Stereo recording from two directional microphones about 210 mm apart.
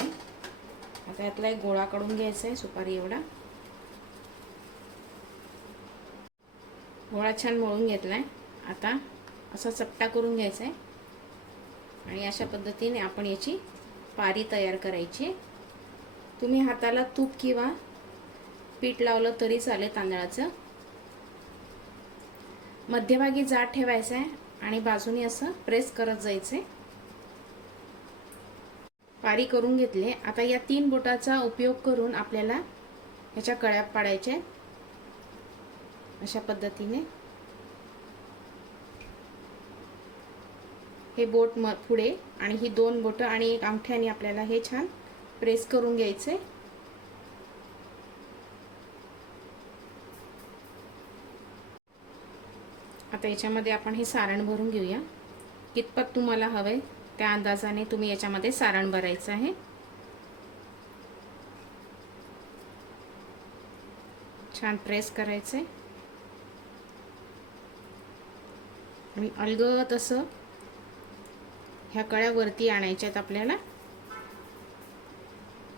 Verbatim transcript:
आता यातला एक गोळा काढून घ्यायचा आहे सुपारी एवढा. गोळा छान मळून घेतलाय. आता असा चपटा करून घ्यायचा आहे आणि अशा पद्धतीने आपण याची पारी तयार करायची. तुम्ही हाताला तूप किंवा पीठ लावलं तरी चालेल तांदळाचं. मध्यभागी जाड ठेवायचं आहे आणि बाजूने असं प्रेस करत जायचंय. पारी करून घेतले. आता या तीन बोटाचा उपयोग करून आपल्याला ह्याच्या कळ्या पाडायच्या अशा पद्धतीने. हे बोट म पुढे आणि ही दोन बोटं आणि एक अंगठ्याने आपल्याला हे छान प्रेस करून घ्यायचे. आता याच्यामध्ये आपण हे सारण भरून घेऊया. कितपत तुम्हाला हवे त्या अंदाजाने तुम्ही याच्यामध्ये सारण भरायचं आहे. छान प्रेस करायचे आणि अलगद असं ह्या कळ्या वरती आणायच्यात आपल्याला.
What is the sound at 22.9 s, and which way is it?
Speech, 45° right (ahead or behind).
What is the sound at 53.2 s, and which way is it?
Speech, 50° right (ahead or behind).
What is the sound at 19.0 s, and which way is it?
Speech, 45° right (ahead or behind).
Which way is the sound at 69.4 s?
45° right (ahead or behind).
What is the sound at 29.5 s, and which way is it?
Speech, 45° right (ahead or behind).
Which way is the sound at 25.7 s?
50° right (ahead or behind).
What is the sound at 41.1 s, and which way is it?
Speech, 45° right (ahead or behind).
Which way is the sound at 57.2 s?
50° right (ahead or behind).